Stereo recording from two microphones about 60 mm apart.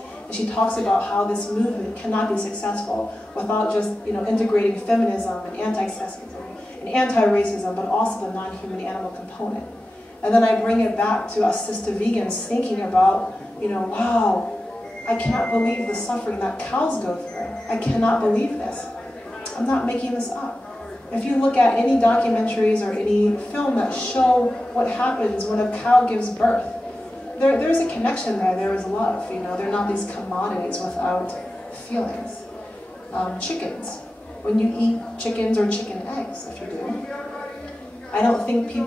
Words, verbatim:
And she talks about how this movement cannot be successful without just, you know, integrating feminism and anti-sexism and anti-racism, but also the non-human animal component. And then I bring it back to us sister vegans thinking about, you know, wow, I can't believe the suffering that cows go through. I cannot believe this. I'm not making this up. If you look at any documentaries or any film that show what happens when a cow gives birth, there, there's a connection there. There is love. You know, they're not these commodities without feelings. Um, chickens. When you eat chickens or chicken eggs, if you do, I don't think people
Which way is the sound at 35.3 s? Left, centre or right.
Centre.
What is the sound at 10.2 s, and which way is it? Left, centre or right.
A woman's voice, centre.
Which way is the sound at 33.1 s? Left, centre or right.
Centre.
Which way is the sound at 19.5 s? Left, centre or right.
Left.